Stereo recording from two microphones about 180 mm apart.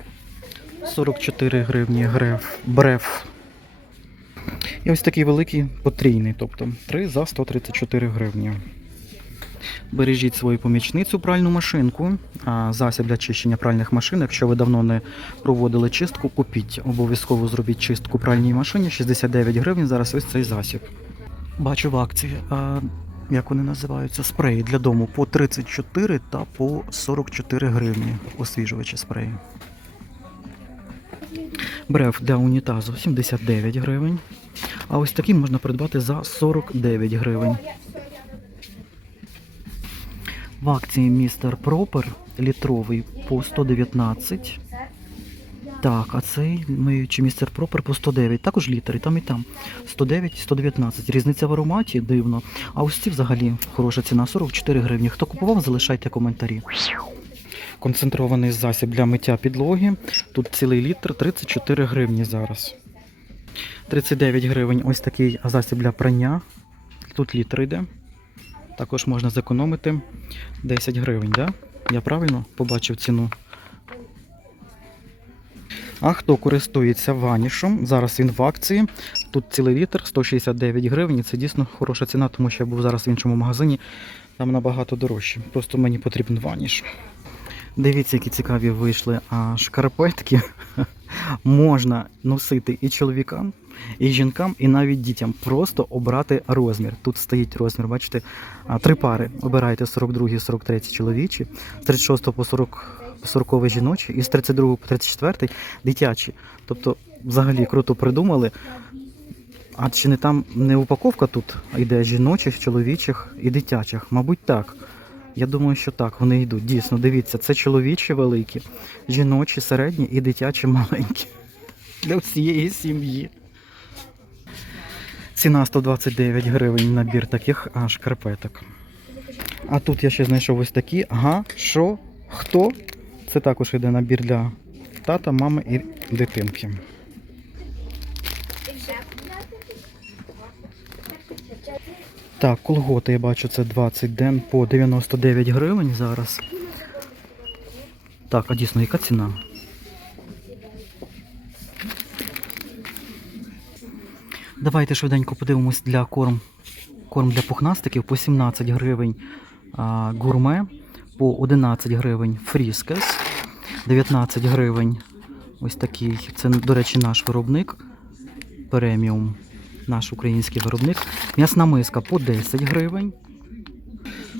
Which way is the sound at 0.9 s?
Centre (ahead or behind).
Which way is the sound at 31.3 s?
Centre (ahead or behind).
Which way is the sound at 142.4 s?
10° right (ahead or behind).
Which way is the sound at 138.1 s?
5° right (ahead or behind).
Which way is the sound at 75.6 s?
Centre (ahead or behind).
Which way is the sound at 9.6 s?
5° left (ahead or behind).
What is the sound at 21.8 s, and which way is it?
Speech, 5° left (ahead or behind).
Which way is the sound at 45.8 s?
5° right (ahead or behind).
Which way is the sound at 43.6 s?
5° right (ahead or behind).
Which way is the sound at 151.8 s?
20° right (ahead or behind).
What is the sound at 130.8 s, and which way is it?
Speech, 5° right (ahead or behind).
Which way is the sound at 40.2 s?
10° right (ahead or behind).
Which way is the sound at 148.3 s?
5° right (ahead or behind).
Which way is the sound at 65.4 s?
10° right (ahead or behind).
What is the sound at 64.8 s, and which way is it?
Speech, 15° right (ahead or behind).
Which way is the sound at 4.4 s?
5° right (ahead or behind).